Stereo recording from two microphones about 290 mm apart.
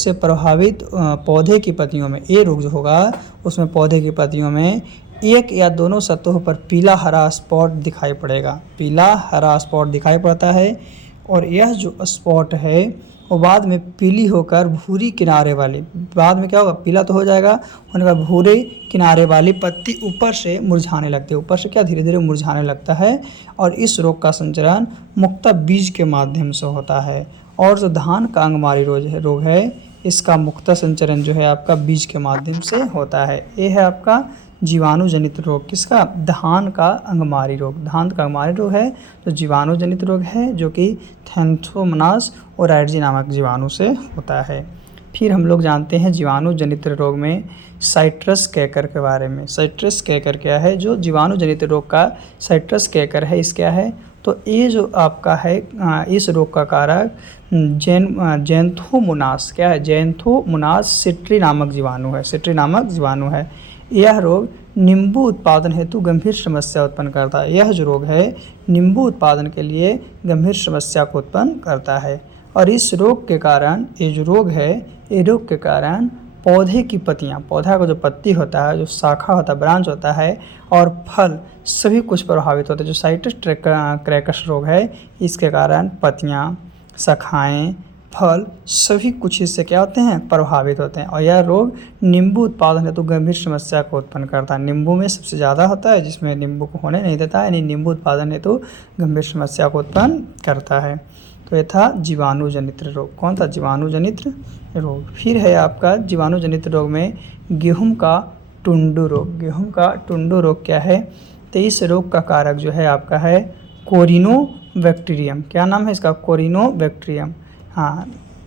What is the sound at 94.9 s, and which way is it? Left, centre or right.
Speech, centre.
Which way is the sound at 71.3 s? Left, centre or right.
Centre.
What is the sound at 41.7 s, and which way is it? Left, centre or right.
A man's voice, centre.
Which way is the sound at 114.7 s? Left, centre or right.
Centre.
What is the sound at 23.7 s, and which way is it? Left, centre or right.
A man's voice, centre.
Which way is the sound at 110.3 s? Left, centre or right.
Centre.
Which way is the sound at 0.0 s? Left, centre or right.
Centre.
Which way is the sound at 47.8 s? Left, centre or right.
Centre.